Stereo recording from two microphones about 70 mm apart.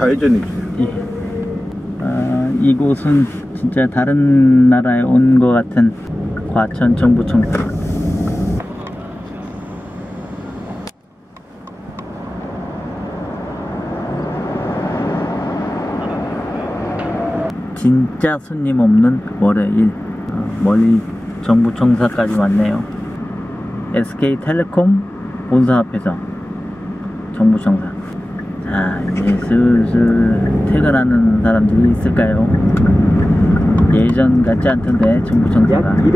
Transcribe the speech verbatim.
좌회전이죠. 예. 아, 이곳은 진짜 다른 나라에 온 것 같은 과천 정부청. 진짜 손님 없는 월요일. 어, 멀리 정부청사까지 왔네요. 에스케이텔레콤 본사 앞에서 정부청사. 자, 이제 슬슬 퇴근하는 사람들이 있을까요? 예전 같지 않던데 정부청사가.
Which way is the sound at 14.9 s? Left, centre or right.
Left.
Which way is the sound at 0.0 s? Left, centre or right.
Centre.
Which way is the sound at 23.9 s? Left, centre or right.
Left.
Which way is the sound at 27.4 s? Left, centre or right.
Left.